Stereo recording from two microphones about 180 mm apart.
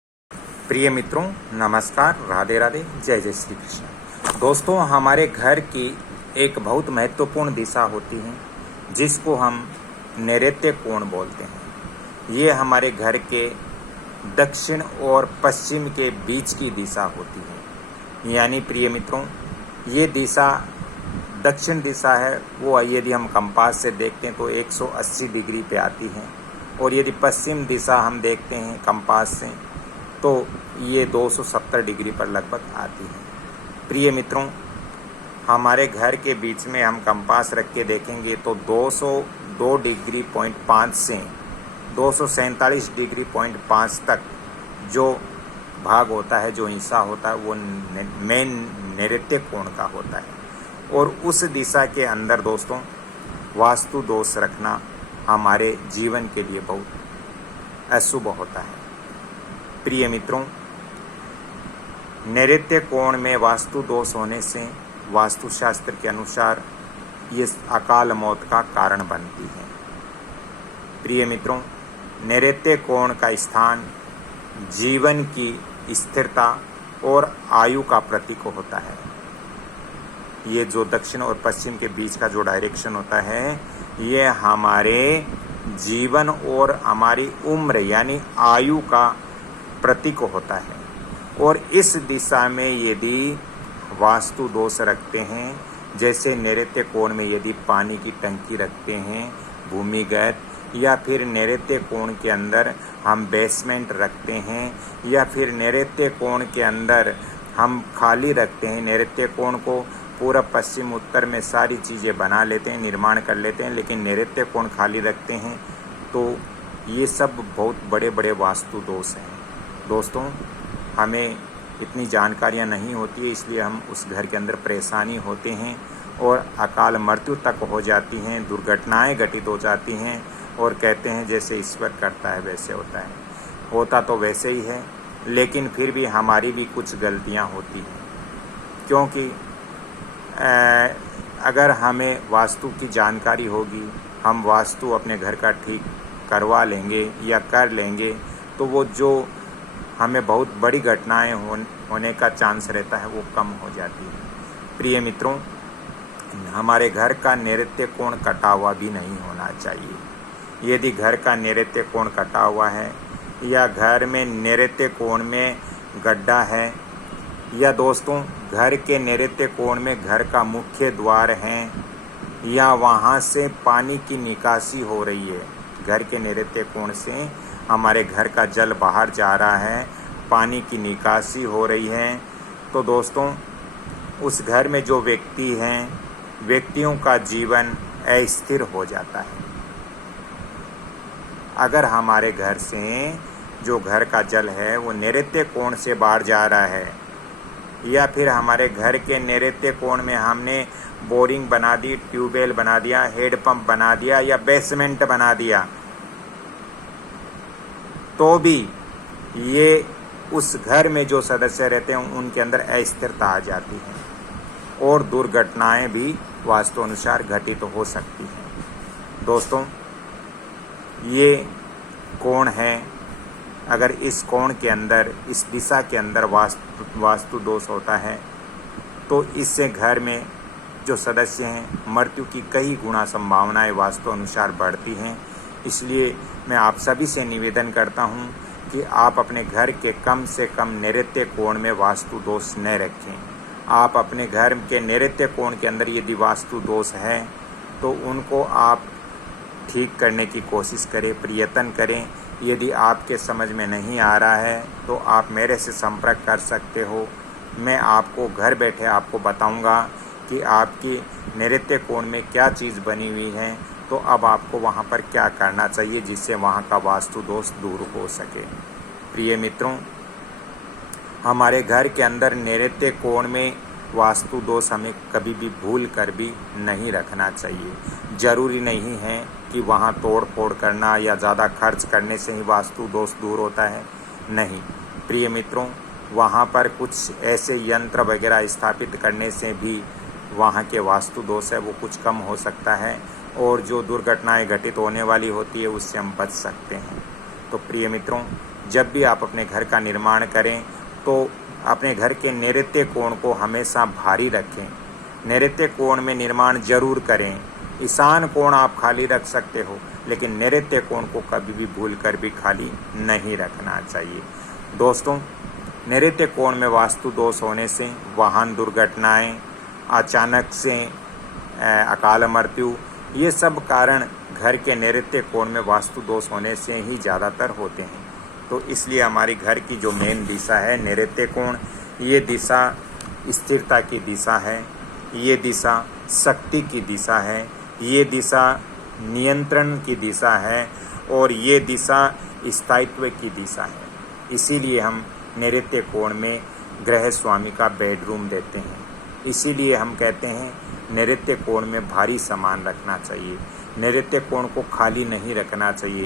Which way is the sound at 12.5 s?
15° right (ahead or behind).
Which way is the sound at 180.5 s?
20° left (ahead or behind).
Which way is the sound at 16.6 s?
20° right (ahead or behind).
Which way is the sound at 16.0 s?
20° left (ahead or behind).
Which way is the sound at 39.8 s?
20° right (ahead or behind).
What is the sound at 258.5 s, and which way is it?
A man's voice, 20° right (ahead or behind).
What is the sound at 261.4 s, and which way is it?
A man's voice, 20° left (ahead or behind).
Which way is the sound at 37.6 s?
20° right (ahead or behind).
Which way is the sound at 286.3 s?
20° right (ahead or behind).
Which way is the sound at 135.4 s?
15° right (ahead or behind).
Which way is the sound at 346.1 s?
20° left (ahead or behind).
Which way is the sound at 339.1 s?
15° right (ahead or behind).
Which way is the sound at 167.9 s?
15° right (ahead or behind).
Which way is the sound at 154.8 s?
20° left (ahead or behind).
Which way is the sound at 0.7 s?
15° right (ahead or behind).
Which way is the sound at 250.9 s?
25° left (ahead or behind).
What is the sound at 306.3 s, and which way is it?
Speech, 15° right (ahead or behind).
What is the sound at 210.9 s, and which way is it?
A man's voice, 15° right (ahead or behind).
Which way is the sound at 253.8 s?
15° right (ahead or behind).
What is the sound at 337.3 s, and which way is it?
Speech, 20° left (ahead or behind).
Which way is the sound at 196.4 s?
25° right (ahead or behind).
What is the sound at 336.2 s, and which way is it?
Speech, 20° right (ahead or behind).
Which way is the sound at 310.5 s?
15° right (ahead or behind).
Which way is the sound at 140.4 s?
20° right (ahead or behind).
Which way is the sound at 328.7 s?
25° right (ahead or behind).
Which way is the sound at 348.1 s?
25° left (ahead or behind).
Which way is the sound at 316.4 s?
20° right (ahead or behind).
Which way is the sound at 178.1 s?
15° right (ahead or behind).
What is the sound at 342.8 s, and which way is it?
Speech, 20° right (ahead or behind).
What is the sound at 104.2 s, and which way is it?
Speech, 20° left (ahead or behind).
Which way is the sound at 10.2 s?
20° right (ahead or behind).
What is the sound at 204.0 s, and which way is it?
A man's voice, 20° left (ahead or behind).